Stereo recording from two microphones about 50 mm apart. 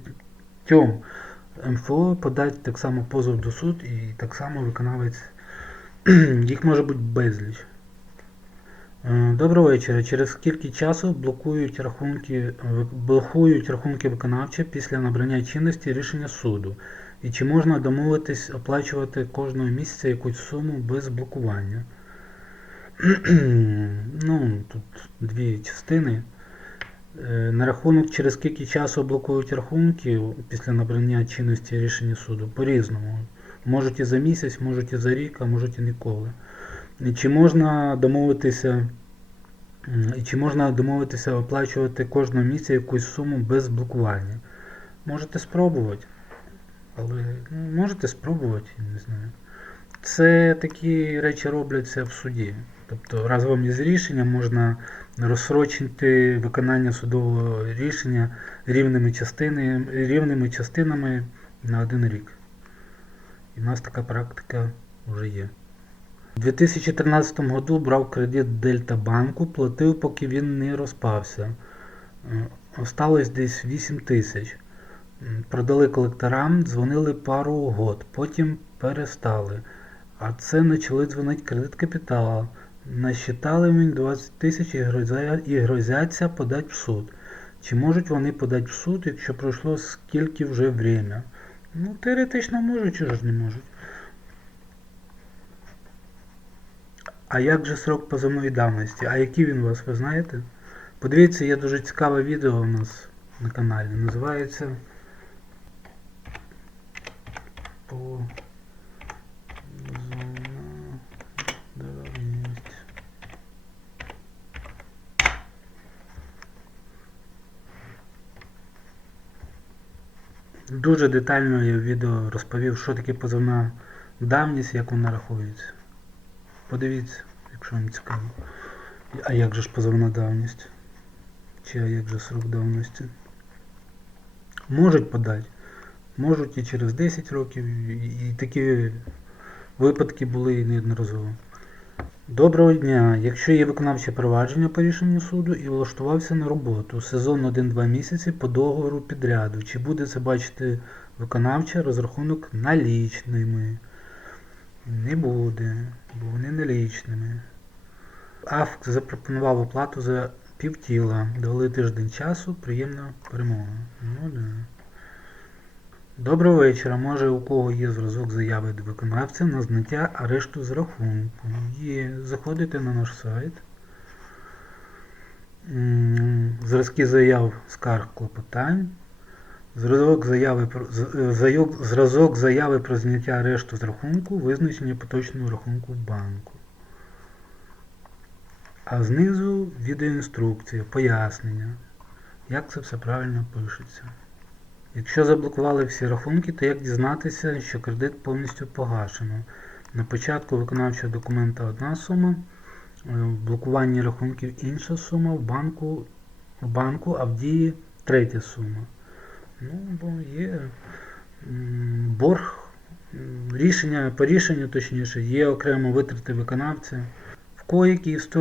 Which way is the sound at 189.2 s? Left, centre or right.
Centre.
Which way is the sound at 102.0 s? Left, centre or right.
Centre.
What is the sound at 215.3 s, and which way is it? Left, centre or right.
Speech, centre.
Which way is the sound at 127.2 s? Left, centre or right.
Centre.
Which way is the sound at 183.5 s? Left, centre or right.
Centre.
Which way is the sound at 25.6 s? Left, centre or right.
Left.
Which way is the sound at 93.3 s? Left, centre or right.
Centre.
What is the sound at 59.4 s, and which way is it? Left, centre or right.
Speech, centre.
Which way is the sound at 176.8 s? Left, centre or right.
Centre.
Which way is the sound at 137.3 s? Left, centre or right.
Centre.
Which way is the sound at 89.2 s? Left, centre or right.
Centre.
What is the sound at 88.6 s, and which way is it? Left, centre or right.
Speech, left.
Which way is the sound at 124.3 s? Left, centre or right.
Centre.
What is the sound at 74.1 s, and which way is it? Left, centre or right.
Speech, left.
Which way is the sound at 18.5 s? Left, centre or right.
Centre.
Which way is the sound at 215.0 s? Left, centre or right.
Centre.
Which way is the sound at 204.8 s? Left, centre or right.
Left.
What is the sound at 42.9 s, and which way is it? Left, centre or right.
Speech, left.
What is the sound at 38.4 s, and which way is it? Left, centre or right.
Speech, centre.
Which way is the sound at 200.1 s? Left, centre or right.
Centre.